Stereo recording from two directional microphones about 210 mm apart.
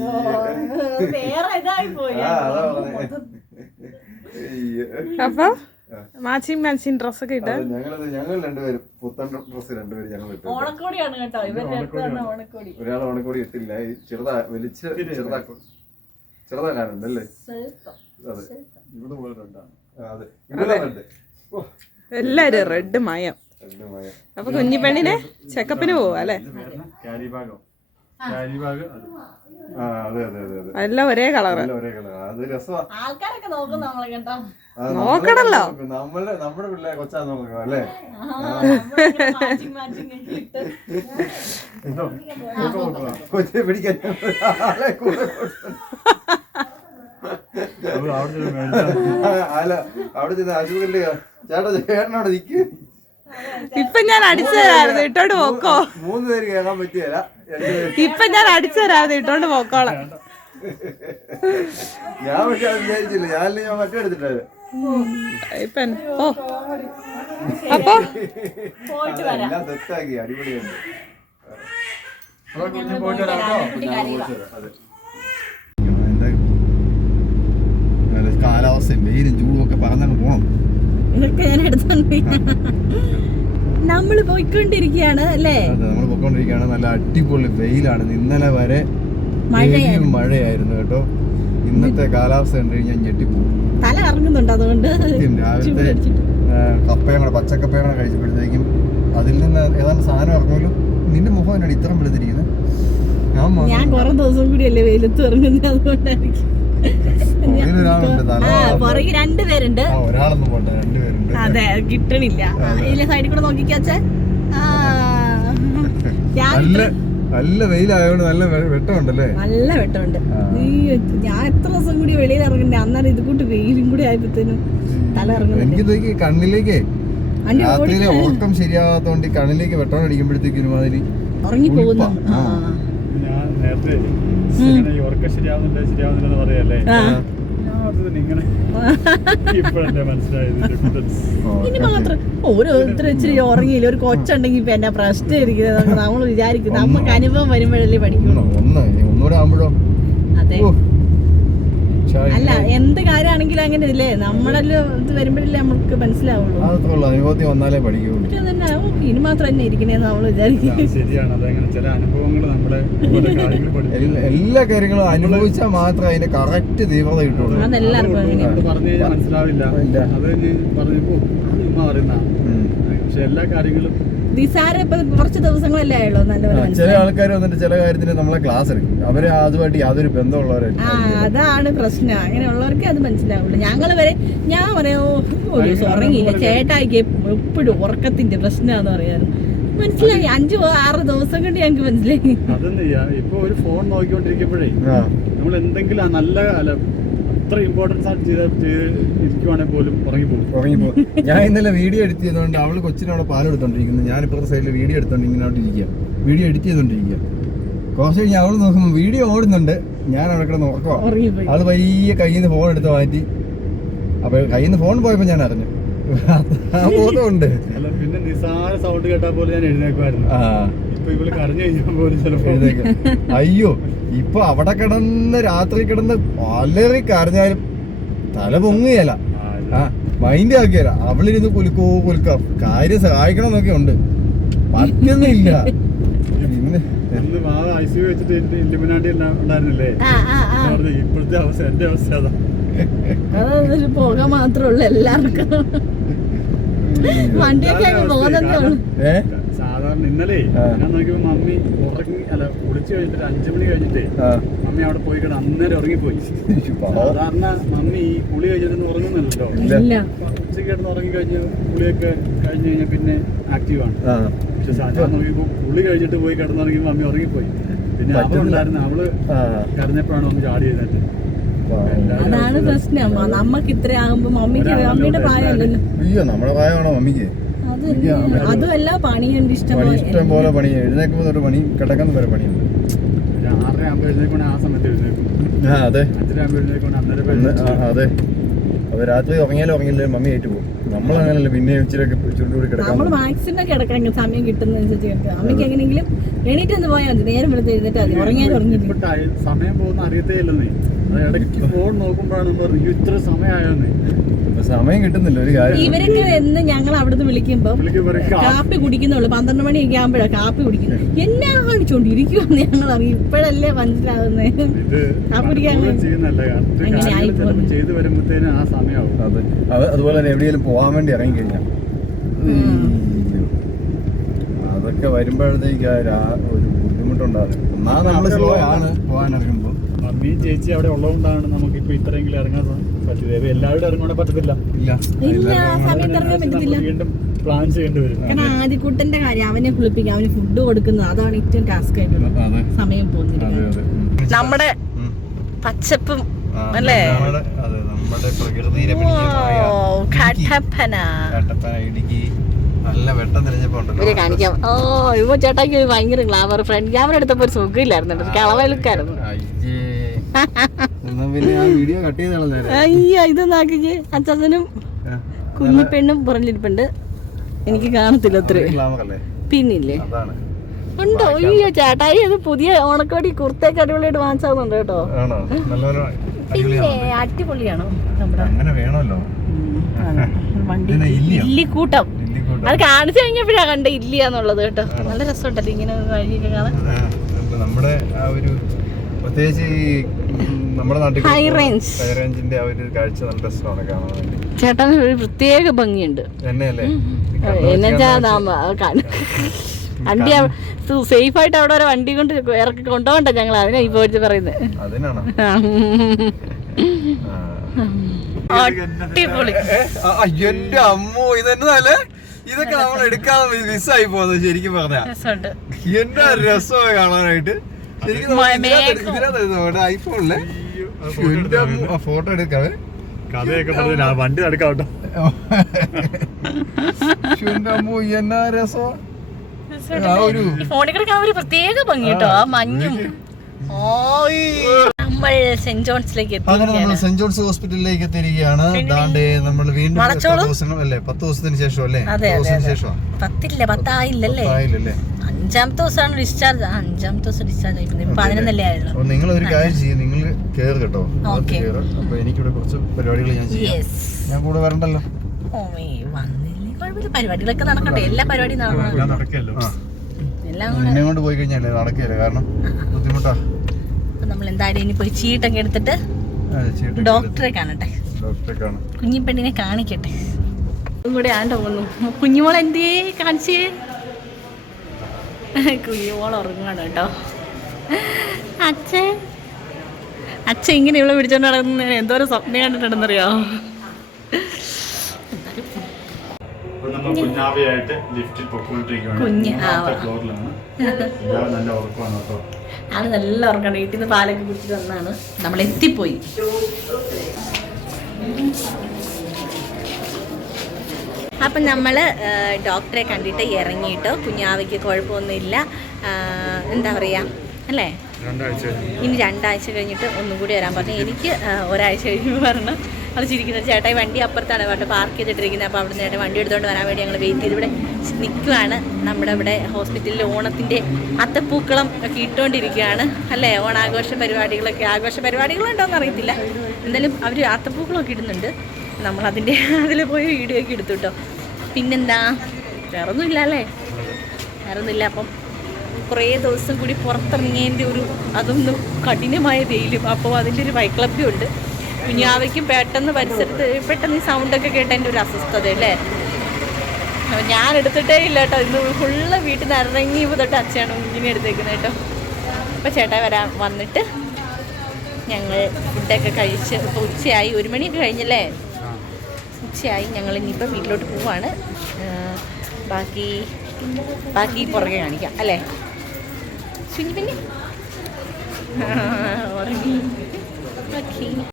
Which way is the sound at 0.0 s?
10° left (ahead or behind).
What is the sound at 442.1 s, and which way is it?
Speech, 15° right (ahead or behind).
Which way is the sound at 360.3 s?
45° left (ahead or behind).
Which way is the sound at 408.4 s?
Centre (ahead or behind).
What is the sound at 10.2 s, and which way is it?
Speech, 5° left (ahead or behind).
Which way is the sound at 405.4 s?
30° left (ahead or behind).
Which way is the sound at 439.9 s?
15° right (ahead or behind).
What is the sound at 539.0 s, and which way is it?
Speech, 5° left (ahead or behind).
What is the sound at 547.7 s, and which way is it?
Speech, 5° left (ahead or behind).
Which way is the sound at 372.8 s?
20° left (ahead or behind).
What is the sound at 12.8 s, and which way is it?
Speech, 10° right (ahead or behind).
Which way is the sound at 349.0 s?
5° right (ahead or behind).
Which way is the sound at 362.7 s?
55° left (ahead or behind).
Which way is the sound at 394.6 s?
35° left (ahead or behind).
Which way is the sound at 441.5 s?
35° left (ahead or behind).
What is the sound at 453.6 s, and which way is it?
A woman's voice, centre (ahead or behind).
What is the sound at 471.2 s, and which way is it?
A woman's voice, 10° right (ahead or behind).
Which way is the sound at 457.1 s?
5° left (ahead or behind).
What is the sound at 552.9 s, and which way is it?
Speech, 5° left (ahead or behind).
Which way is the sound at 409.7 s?
25° left (ahead or behind).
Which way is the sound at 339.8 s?
15° right (ahead or behind).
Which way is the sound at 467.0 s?
Centre (ahead or behind).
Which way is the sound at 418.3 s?
Centre (ahead or behind).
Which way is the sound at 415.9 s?
35° left (ahead or behind).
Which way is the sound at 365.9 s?
45° left (ahead or behind).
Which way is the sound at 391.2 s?
15° left (ahead or behind).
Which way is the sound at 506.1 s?
Centre (ahead or behind).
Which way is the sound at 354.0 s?
20° left (ahead or behind).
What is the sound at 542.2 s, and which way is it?
Speech, 5° left (ahead or behind).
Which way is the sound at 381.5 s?
Centre (ahead or behind).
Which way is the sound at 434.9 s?
5° right (ahead or behind).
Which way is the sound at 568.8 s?
5° left (ahead or behind).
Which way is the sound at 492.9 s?
Centre (ahead or behind).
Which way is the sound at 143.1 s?
90° right.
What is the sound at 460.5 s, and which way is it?
Speech, 5° left (ahead or behind).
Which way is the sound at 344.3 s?
5° left (ahead or behind).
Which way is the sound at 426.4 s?
5° right (ahead or behind).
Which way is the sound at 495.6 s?
Centre (ahead or behind).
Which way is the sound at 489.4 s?
Centre (ahead or behind).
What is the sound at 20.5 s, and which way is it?
Speech, 5° left (ahead or behind).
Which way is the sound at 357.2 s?
30° left (ahead or behind).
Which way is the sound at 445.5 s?
10° right (ahead or behind).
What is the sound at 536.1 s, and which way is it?
Speech, 10° left (ahead or behind).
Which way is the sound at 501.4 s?
5° left (ahead or behind).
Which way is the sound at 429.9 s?
5° right (ahead or behind).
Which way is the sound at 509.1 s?
5° left (ahead or behind).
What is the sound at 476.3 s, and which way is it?
Speech, 5° left (ahead or behind).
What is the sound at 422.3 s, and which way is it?
A man's voice, 40° left (ahead or behind).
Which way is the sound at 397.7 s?
25° left (ahead or behind).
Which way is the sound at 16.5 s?
10° right (ahead or behind).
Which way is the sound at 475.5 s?
Centre (ahead or behind).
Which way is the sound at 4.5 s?
10° right (ahead or behind).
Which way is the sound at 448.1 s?
Centre (ahead or behind).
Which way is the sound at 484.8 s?
5° right (ahead or behind).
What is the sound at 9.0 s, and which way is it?
Speech, 10° right (ahead or behind).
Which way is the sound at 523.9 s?
5° left (ahead or behind).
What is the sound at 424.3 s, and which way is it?
A man's voice, 10° right (ahead or behind).